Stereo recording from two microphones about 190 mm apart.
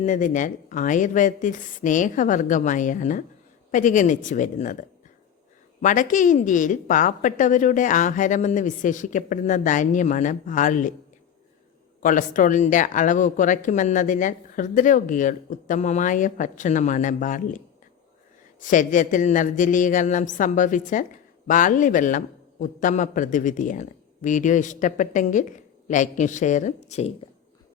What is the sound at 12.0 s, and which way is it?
A woman's voice, 45° left (ahead or behind).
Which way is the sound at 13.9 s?
40° left (ahead or behind).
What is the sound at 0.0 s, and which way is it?
A woman's voice, 40° left (ahead or behind).